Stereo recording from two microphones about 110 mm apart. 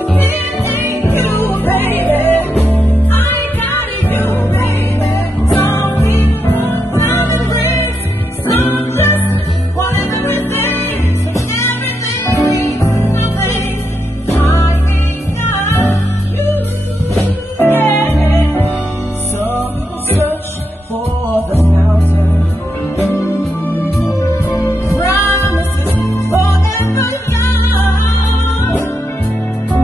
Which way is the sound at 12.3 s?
25° left (ahead or behind).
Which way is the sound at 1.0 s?
20° left (ahead or behind).